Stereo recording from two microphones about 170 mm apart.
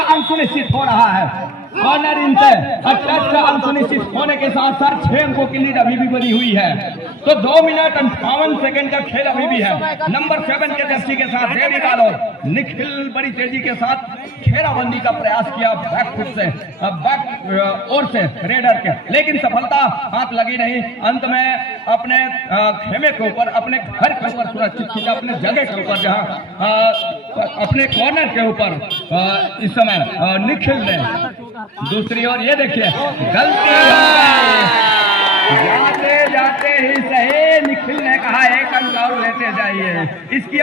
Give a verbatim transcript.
सुनिश्चित हो रहा है। कॉर्नर इनसे टेस्ट सुनिश्चित होने के साथ साथ छह अंकों की लीड अभी भी बनी हुई है। तो दो मिनट अंठावन सेकंड का खेल अभी भी है। नंबर सेवन के जर्सी के साथ देवी डालो निखिल बड़ी तेजी के साथ घेराबंदी का प्रयास किया बैकफुट से बैक ओर से रेडर के, लेकिन सफलता हाथ लगी नहीं। अंत में अपने खेमे के ऊपर अपने घर के ऊपर सुरक्षित खींचा, अपने जगह के ऊपर जहां अपने कॉर्नर के ऊपर इस समय निखिल ने। दूसरी ओर ये देखिए गलती जाते जाते ही सही निखिल ने कहा एक अंक और लेते जाइए। इसकी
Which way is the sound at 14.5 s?
30° left (ahead or behind).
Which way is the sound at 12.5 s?
35° left (ahead or behind).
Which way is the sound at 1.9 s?
25° left (ahead or behind).